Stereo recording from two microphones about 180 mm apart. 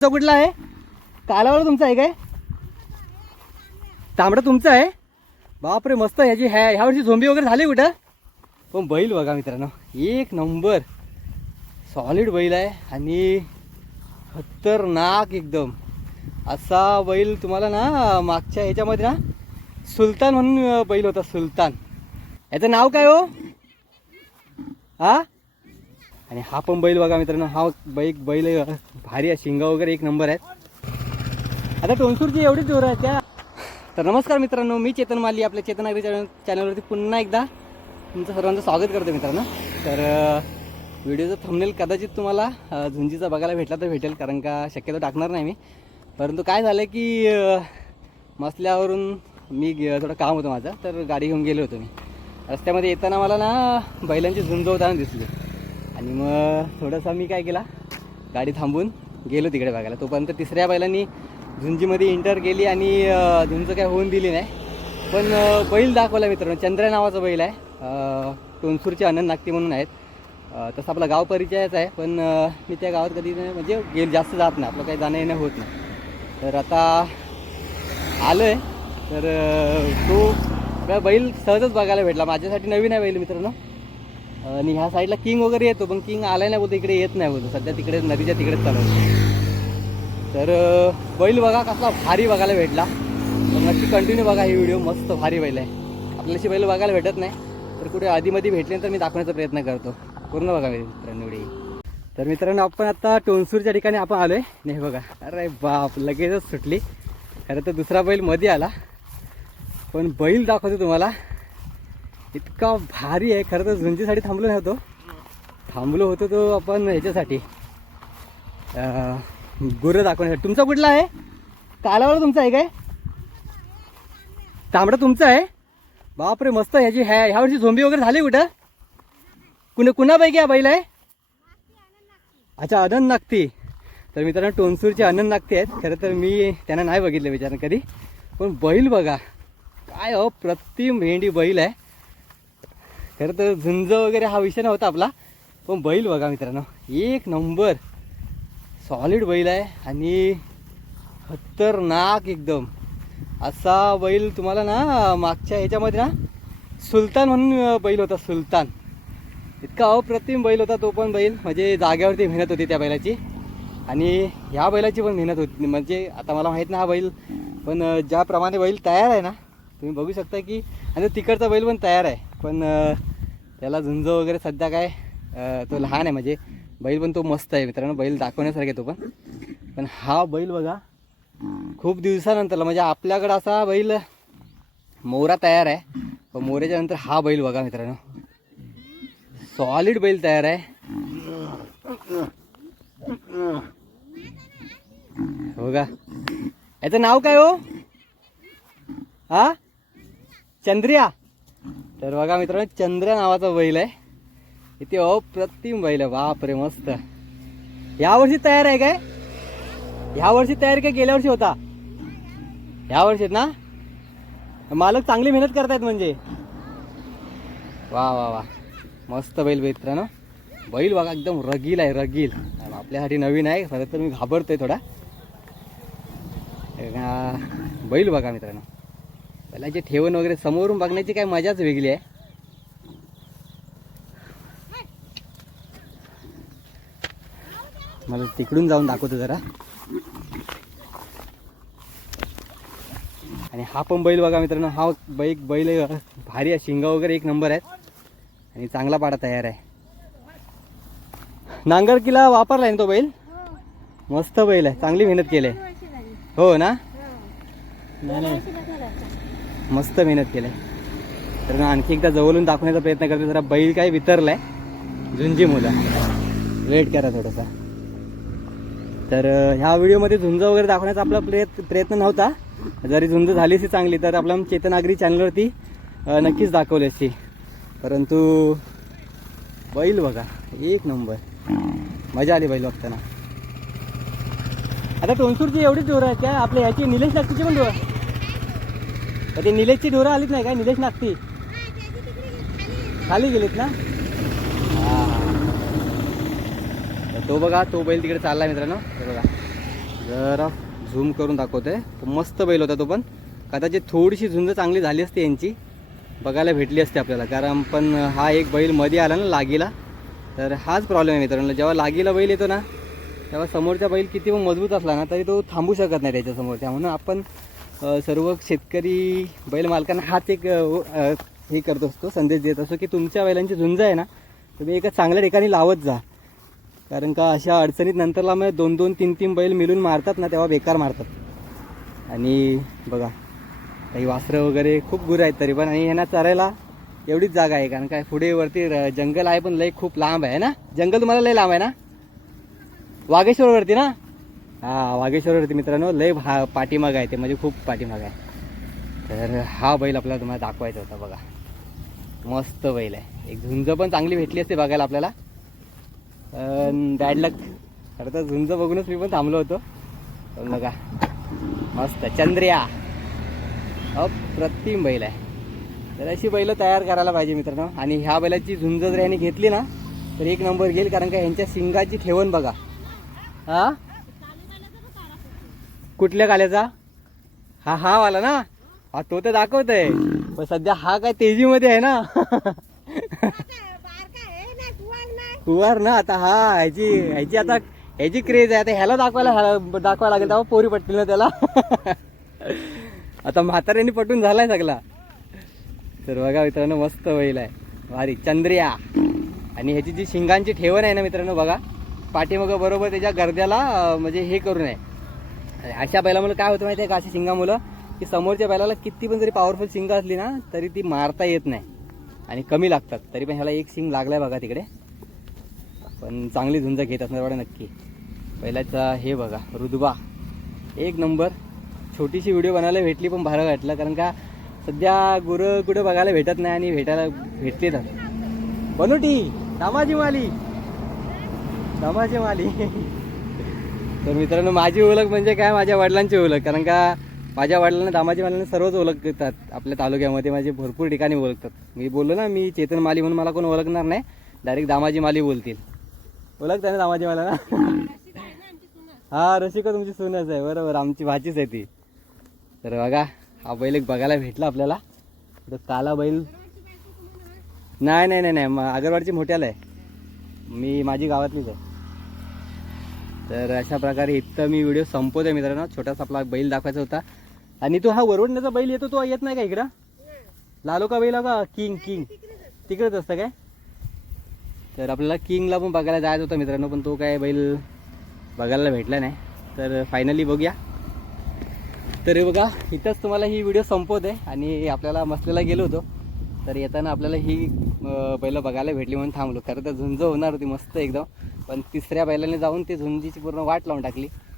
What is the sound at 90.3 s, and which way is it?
Speech, centre (ahead or behind).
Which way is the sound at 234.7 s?
65° left (ahead or behind).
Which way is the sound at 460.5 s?
10° right (ahead or behind).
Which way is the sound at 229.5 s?
5° right (ahead or behind).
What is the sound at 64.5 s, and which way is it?
Vehicle, 35° left (ahead or behind).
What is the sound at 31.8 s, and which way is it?
Speech, 10° right (ahead or behind).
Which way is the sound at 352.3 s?
5° right (ahead or behind).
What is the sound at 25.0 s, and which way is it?
Speech, 10° right (ahead or behind).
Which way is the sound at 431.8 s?
10° right (ahead or behind).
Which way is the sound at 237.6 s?
35° right (ahead or behind).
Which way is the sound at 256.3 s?
5° right (ahead or behind).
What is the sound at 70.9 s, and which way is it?
Speech, 5° left (ahead or behind).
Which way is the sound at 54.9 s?
70° left (ahead or behind).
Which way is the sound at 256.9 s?
60° left (ahead or behind).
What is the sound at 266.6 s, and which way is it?
Speech, 25° right (ahead or behind).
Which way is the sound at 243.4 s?
10° right (ahead or behind).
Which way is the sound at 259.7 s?
15° right (ahead or behind).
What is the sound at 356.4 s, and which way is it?
Speech, 10° right (ahead or behind).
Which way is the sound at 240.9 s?
15° left (ahead or behind).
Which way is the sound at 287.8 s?
40° right (ahead or behind).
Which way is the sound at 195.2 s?
20° left (ahead or behind).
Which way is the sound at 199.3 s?
10° right (ahead or behind).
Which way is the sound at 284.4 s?
45° left (ahead or behind).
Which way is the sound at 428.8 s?
15° right (ahead or behind).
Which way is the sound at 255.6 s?
65° left (ahead or behind).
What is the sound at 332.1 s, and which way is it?
Speech, 10° right (ahead or behind).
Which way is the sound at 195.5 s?
5° right (ahead or behind).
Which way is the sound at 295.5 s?
30° left (ahead or behind).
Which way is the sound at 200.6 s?
10° right (ahead or behind).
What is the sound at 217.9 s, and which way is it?
Speech, 5° right (ahead or behind).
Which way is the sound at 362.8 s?
65° right (ahead or behind).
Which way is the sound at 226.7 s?
10° right (ahead or behind).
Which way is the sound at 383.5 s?
55° right (ahead or behind).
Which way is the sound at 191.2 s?
15° right (ahead or behind).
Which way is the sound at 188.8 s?
45° left (ahead or behind).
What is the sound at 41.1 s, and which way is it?
Speech, centre (ahead or behind).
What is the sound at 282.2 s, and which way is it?
Speech, 15° right (ahead or behind).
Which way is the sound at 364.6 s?
10° right (ahead or behind).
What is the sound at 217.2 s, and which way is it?
Vehicle, 35° right (ahead or behind).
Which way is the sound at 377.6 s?
10° right (ahead or behind).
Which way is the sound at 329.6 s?
15° right (ahead or behind).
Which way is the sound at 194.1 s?
30° right (ahead or behind).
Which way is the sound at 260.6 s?
75° left (ahead or behind).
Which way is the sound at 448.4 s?
40° right (ahead or behind).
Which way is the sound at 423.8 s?
5° right (ahead or behind).